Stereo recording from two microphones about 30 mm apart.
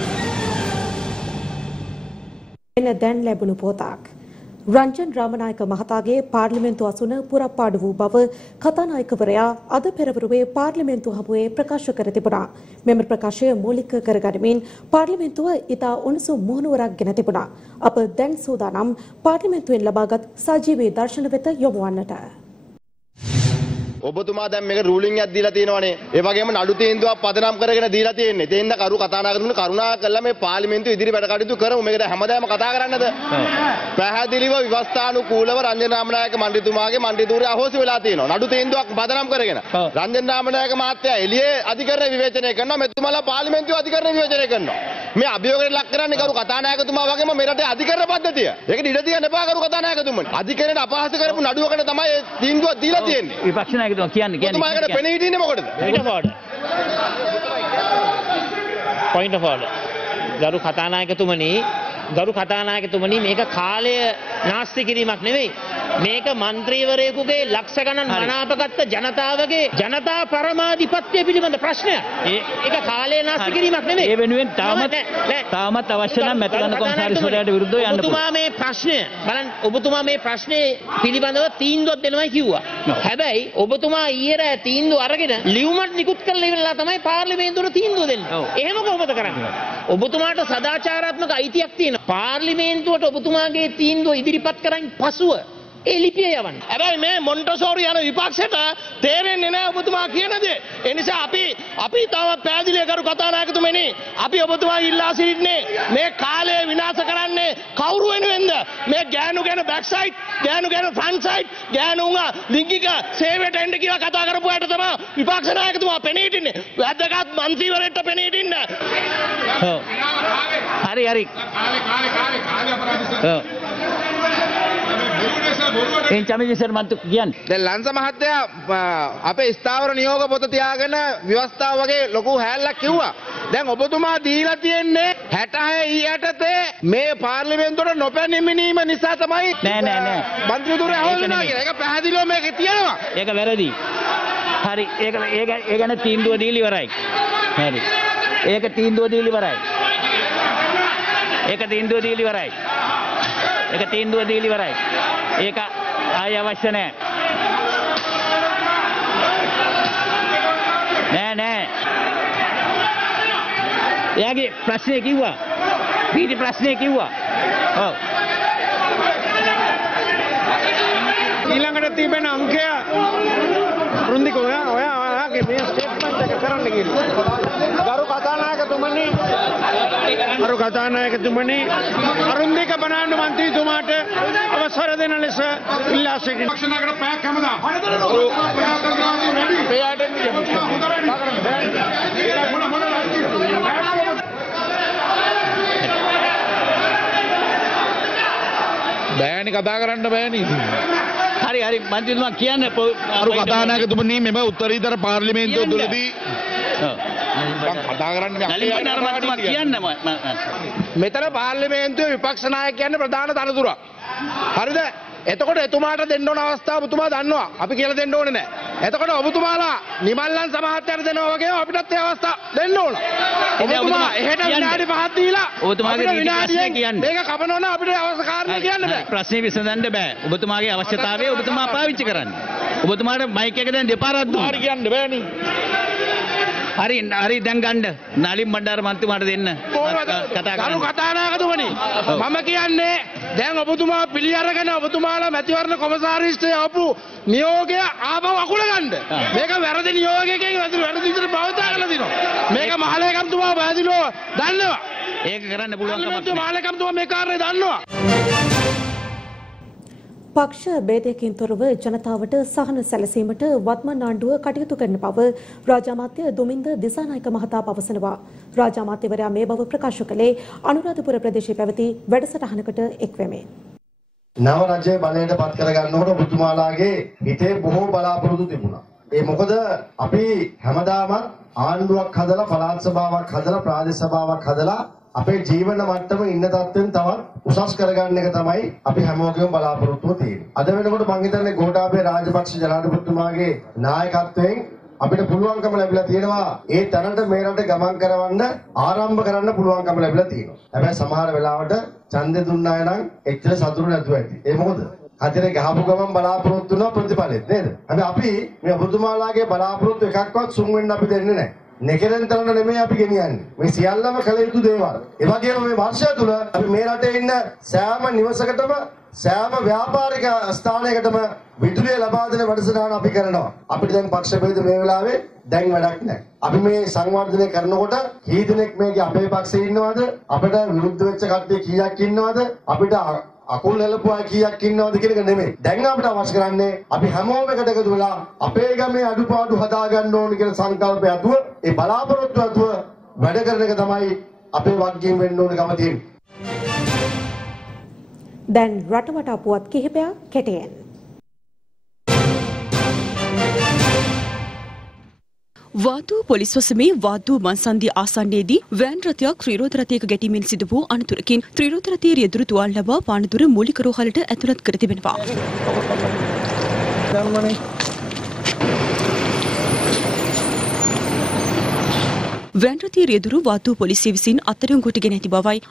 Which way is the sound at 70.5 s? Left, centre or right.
Left.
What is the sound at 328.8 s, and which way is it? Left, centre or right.
Speech, left.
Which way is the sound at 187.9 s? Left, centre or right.
Left.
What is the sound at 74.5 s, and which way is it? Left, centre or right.
A man's voice, left.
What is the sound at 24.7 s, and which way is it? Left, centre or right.
A man's voice, left.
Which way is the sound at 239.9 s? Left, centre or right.
Left.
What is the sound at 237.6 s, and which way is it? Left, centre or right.
A man's voice, left.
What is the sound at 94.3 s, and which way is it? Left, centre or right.
A man's voice, centre.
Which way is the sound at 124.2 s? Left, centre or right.
Left.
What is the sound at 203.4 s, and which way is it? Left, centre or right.
A man's voice, left.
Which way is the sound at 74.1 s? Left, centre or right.
Centre.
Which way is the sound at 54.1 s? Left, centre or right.
Left.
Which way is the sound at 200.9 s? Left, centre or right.
Left.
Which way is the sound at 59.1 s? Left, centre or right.
Centre.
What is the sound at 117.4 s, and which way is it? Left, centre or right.
A man's voice, left.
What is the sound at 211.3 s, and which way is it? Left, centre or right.
A man's voice, left.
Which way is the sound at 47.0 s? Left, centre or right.
Left.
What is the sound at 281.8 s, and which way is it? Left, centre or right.
Speech, left.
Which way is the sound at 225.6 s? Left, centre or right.
Centre.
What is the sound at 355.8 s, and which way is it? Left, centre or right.
Speech, left.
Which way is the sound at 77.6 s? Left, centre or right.
Centre.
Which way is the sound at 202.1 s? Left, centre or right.
Centre.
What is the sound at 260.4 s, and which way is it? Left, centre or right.
A woman's voice, left.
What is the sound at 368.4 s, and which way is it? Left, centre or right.
Vehicle, left.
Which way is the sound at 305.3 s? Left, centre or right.
Left.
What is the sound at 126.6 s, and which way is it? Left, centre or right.
A man's voice, left.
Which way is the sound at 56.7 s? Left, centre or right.
Left.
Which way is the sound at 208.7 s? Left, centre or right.
Left.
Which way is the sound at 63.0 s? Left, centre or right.
Left.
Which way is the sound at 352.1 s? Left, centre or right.
Left.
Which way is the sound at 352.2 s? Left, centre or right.
Left.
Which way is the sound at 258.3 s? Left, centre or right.
Left.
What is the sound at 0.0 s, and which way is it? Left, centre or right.
Music, left.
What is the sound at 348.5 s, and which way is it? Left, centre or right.
Speech, left.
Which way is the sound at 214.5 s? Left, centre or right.
Left.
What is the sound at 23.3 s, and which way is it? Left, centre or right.
Whoosh, left.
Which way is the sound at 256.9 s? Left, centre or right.
Left.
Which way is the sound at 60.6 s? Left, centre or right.
Left.